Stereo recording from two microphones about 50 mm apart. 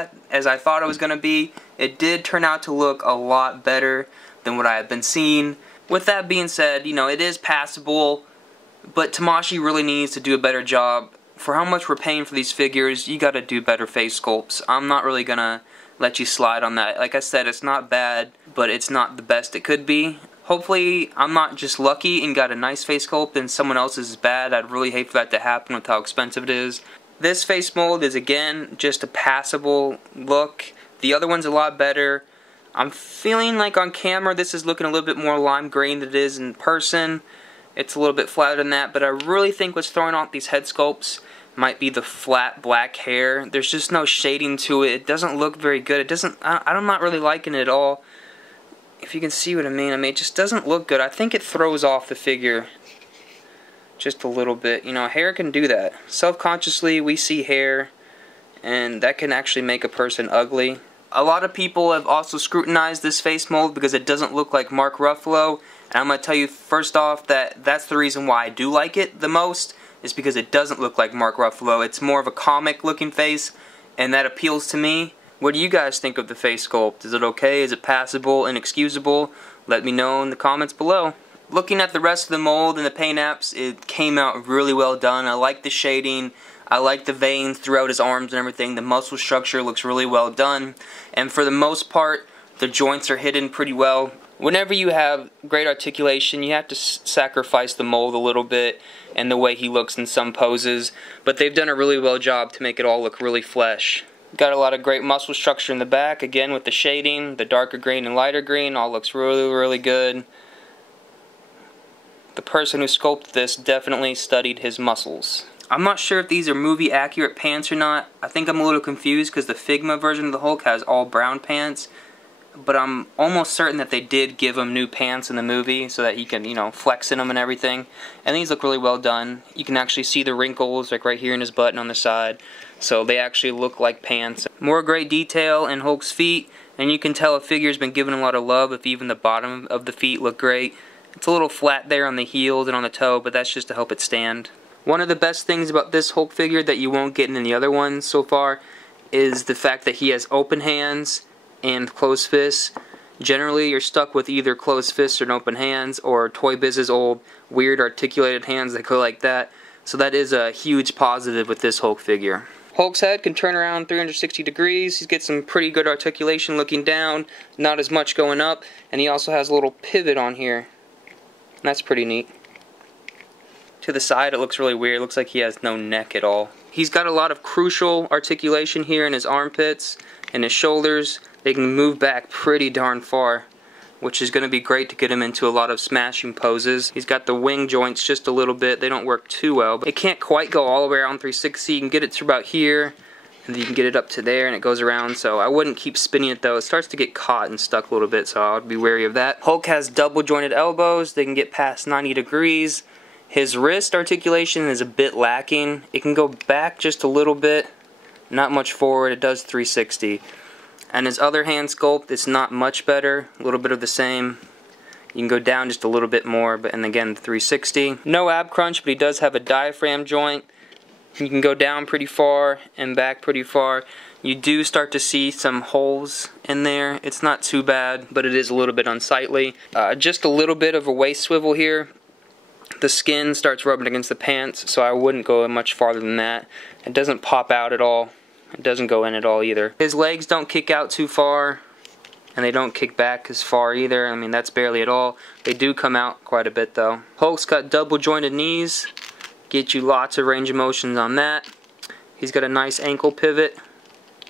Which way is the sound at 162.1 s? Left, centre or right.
Right.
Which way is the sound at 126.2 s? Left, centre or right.
Centre.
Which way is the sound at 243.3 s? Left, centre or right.
Centre.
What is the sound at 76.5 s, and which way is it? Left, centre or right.
Speech, centre.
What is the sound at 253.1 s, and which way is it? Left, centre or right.
Speech, right.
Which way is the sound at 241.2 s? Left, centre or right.
Right.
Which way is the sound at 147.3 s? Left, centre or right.
Centre.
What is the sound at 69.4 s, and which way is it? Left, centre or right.
Speech, centre.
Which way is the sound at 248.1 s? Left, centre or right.
Right.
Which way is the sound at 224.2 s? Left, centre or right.
Centre.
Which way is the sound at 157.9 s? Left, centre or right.
Centre.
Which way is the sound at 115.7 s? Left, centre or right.
Centre.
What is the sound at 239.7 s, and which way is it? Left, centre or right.
Speech, centre.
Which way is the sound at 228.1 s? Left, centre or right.
Centre.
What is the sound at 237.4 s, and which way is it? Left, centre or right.
Speech, centre.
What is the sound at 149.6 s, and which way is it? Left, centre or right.
Speech, right.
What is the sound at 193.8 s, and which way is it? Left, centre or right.
Speech, right.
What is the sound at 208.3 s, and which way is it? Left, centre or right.
Speech, centre.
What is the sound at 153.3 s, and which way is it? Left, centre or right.
Speech, right.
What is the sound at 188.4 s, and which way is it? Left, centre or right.
Speech, right.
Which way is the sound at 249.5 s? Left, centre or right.
Right.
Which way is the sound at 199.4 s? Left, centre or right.
Centre.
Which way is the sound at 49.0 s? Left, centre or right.
Centre.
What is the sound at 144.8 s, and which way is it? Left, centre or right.
Speech, right.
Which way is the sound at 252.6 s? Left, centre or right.
Centre.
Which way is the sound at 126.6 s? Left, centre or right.
Centre.